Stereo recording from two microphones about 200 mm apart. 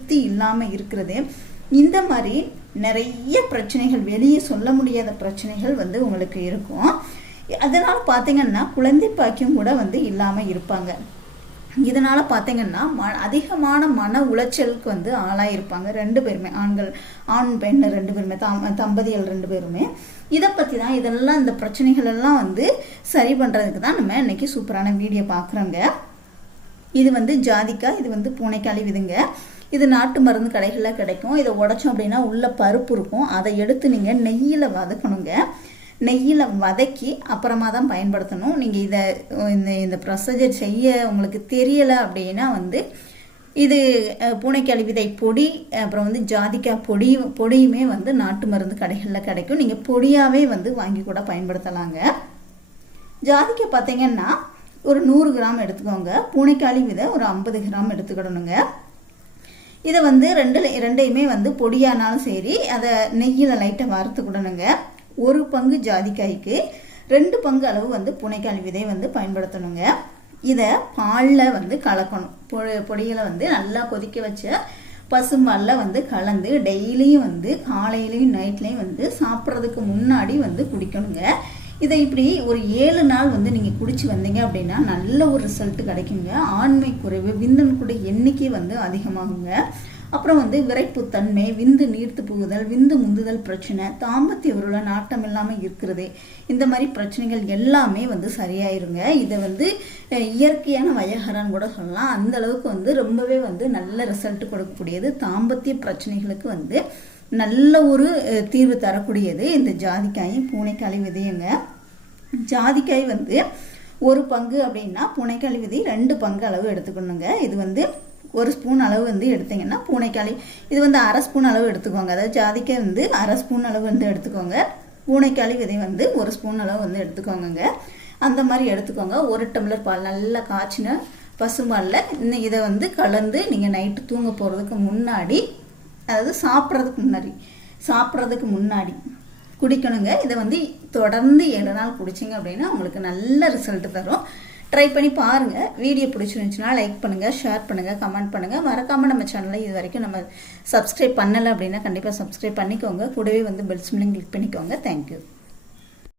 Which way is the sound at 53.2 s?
55° right (ahead or behind).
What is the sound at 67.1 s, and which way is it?
A woman's voice, 55° right (ahead or behind).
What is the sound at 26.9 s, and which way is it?
A woman's voice, 60° right (ahead or behind).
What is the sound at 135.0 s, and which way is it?
A woman's voice, 50° right (ahead or behind).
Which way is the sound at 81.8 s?
55° right (ahead or behind).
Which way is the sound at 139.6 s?
55° right (ahead or behind).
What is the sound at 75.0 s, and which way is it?
A woman's voice, 55° right (ahead or behind).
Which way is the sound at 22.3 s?
55° right (ahead or behind).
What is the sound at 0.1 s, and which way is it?
A woman's voice, 55° right (ahead or behind).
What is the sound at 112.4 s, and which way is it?
A woman's voice, 55° right (ahead or behind).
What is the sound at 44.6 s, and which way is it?
A woman's voice, 55° right (ahead or behind).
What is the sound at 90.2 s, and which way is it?
A woman's voice, 55° right (ahead or behind).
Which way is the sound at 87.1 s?
55° right (ahead or behind).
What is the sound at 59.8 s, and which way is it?
A woman's voice, 55° right (ahead or behind).